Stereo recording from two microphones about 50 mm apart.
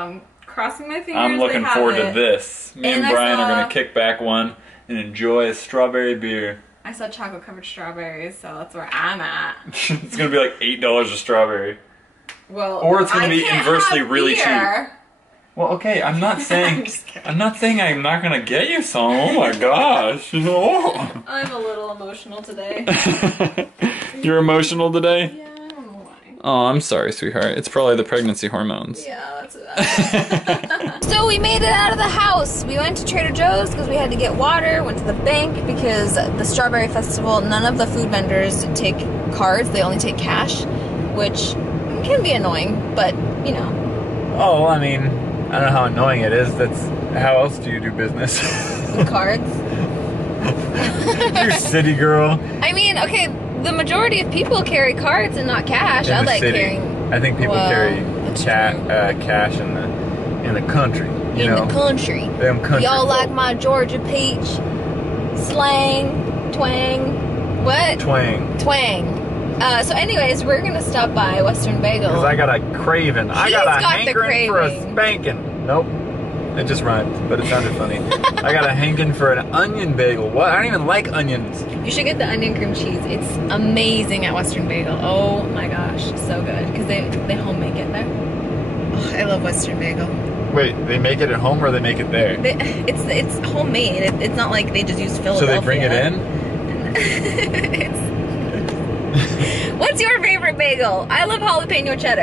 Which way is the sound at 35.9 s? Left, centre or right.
Centre.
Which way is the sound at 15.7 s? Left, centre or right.
Centre.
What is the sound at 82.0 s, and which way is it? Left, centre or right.
Speech, centre.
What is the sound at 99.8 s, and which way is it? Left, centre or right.
Speech, centre.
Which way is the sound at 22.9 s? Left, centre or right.
Right.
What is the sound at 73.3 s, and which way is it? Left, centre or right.
A woman's voice, centre.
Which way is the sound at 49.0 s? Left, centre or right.
Centre.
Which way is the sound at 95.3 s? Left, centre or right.
Centre.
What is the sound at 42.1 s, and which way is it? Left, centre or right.
Speech, centre.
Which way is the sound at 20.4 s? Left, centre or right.
Centre.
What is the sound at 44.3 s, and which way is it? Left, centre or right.
Speech, centre.